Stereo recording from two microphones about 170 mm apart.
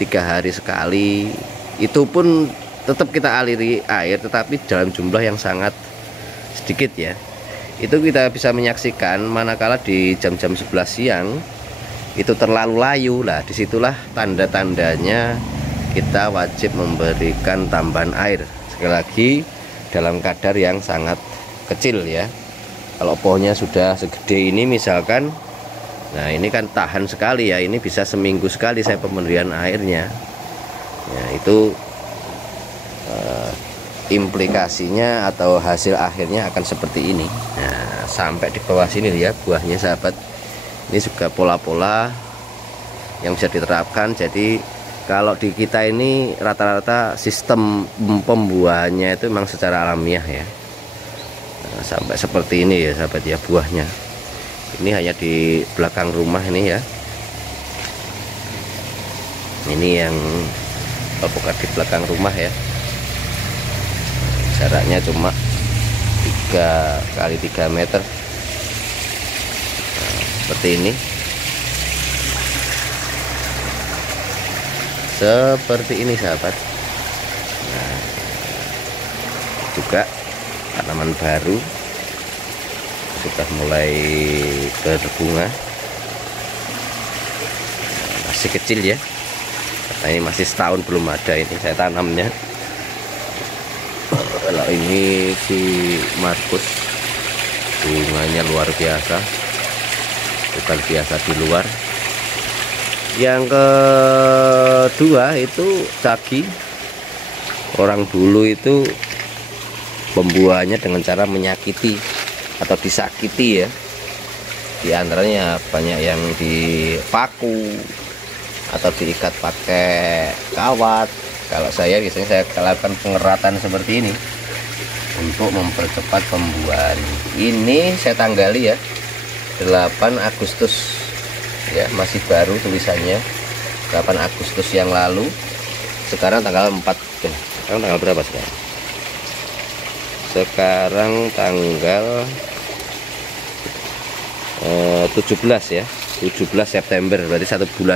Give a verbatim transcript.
tiga hari sekali. Itu pun tetap kita aliri air, tetapi dalam jumlah yang sangat sedikit ya. Itu kita bisa menyaksikan manakala di jam-jam sebelas siang itu terlalu layu lah, disitulah tanda-tandanya kita wajib memberikan tambahan air. Sekali lagi dalam kadar yang sangat kecil ya. Kalau pohonnya sudah segede ini misalkan, nah ini kan tahan sekali ya, ini bisa seminggu sekali saya pemberian airnya. Nah itu eh, implikasinya atau hasil akhirnya akan seperti ini. Nah sampai di bawah sini ya buahnya sahabat. Ini juga pola-pola yang bisa diterapkan. Jadi kalau di kita ini rata-rata sistem pembuahannya itu memang secara alamiah ya. Nah, sampai seperti ini ya sahabat ya buahnya. Ini hanya di belakang rumah ini ya. Ini yang alpukat di belakang rumah ya. Jaraknya cuma tiga kali tiga meter. Nah, seperti ini. Seperti ini sahabat. Nah, juga tanaman baru sudah mulai berbunga. Nah, masih kecil ya, karena ini masih setahun belum ada ini saya tanamnya. Kalau ini si Markus bunganya luar biasa, bukan biasa di luar. Yang kedua itu cagi. Orang dulu itu pembuahannya dengan cara menyakiti atau disakiti ya. Di antaranya banyak yang dipaku atau diikat pakai kawat. Kalau saya biasanya saya lakukan pengeratan seperti ini untuk mempercepat pembuahan. Ini saya tanggali ya, delapan Agustus ya, masih baru tulisannya, delapan Agustus yang lalu. Sekarang tanggal empat. Eh, sekarang tanggal berapa sekarang? Sekarang tanggal eh, tujuh belas ya, tujuh belas September, berarti satu bulan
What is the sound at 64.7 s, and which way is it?
Speech, 10° right (ahead or behind).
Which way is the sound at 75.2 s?
5° right (ahead or behind).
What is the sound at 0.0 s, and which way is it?
Speech, centre (ahead or behind).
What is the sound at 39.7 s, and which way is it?
Speech, 20° left (ahead or behind).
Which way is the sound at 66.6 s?
10° right (ahead or behind).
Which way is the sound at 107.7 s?
Centre (ahead or behind).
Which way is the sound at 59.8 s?
10° left (ahead or behind).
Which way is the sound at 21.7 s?
10° left (ahead or behind).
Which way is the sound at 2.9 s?
Centre (ahead or behind).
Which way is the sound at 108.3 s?
10° left (ahead or behind).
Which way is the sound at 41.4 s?
Centre (ahead or behind).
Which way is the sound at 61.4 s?
5° right (ahead or behind).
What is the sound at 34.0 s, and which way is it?
Speech, 10° left (ahead or behind).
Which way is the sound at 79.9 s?
10° left (ahead or behind).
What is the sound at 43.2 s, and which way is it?
Speech, centre (ahead or behind).